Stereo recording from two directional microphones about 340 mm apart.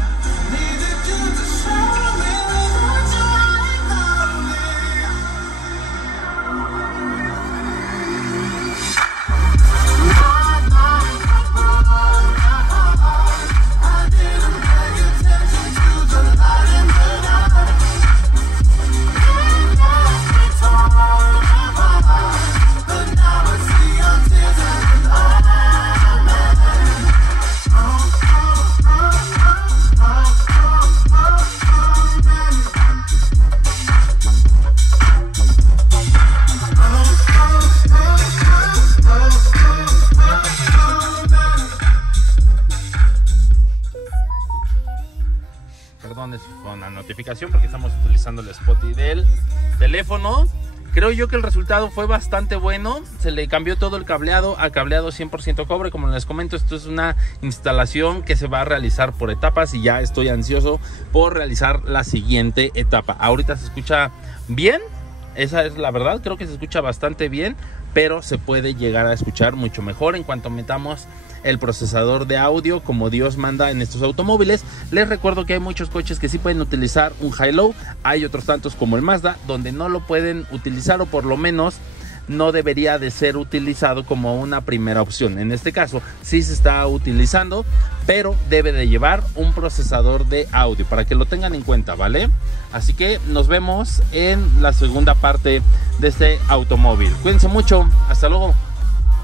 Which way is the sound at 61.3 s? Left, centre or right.
Centre.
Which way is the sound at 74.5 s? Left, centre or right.
Centre.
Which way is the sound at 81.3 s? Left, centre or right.
Centre.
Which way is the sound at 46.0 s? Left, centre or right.
Centre.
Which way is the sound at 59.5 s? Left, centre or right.
Centre.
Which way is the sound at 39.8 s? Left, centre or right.
Centre.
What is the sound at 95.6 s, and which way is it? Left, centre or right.
Speech, centre.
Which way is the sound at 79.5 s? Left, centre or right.
Centre.